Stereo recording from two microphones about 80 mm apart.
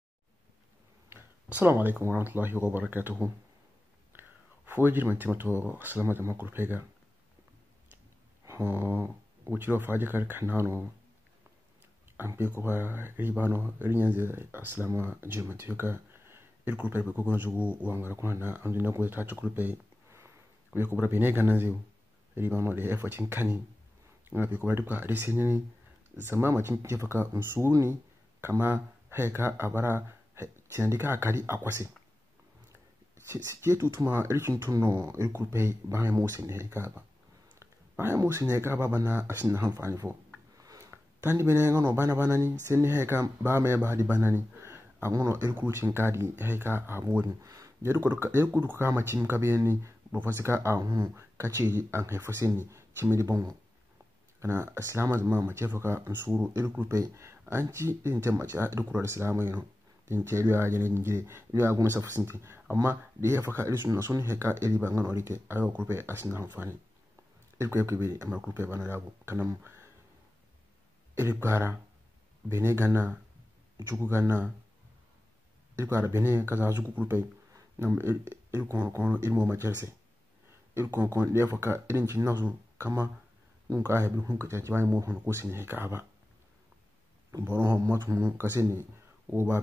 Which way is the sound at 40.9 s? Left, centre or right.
Right.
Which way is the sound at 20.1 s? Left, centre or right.
Right.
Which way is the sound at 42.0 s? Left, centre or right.
Right.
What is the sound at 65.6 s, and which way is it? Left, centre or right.
Speech, right.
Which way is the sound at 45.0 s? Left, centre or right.
Right.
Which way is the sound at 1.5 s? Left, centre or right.
Right.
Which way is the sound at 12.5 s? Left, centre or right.
Right.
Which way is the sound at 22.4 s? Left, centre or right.
Right.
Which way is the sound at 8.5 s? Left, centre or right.
Right.